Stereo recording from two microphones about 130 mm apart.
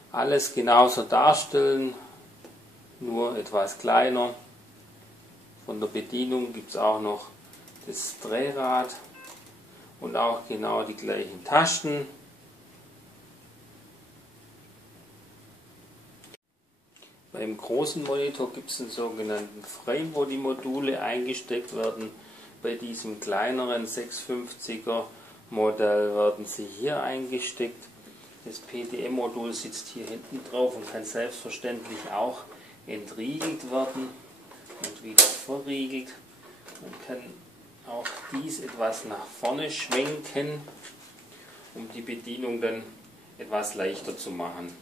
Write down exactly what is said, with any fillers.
Alles genauso darstellen, nur etwas kleiner. Von der Bedienung gibt es auch noch das Drehrad und auch genau die gleichen Tasten. Beim großen Monitor gibt es einen sogenannten Frame, wo die Module eingesteckt werden. Bei diesem kleineren sechshundertfünfziger Modell werden sie hier eingesteckt. Das P D M-Modul sitzt hier hinten drauf und kann selbstverständlich auch entriegelt werden und wieder verriegelt. Man kann auch dies etwas nach vorne schwenken, um die Bedienung dann etwas leichter zu machen.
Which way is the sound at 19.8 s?
20° left (ahead or behind).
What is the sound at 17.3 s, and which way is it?
Speech, 20° left (ahead or behind).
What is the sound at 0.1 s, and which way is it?
Speech, 25° left (ahead or behind).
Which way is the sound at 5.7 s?
25° left (ahead or behind).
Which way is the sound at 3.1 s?
25° left (ahead or behind).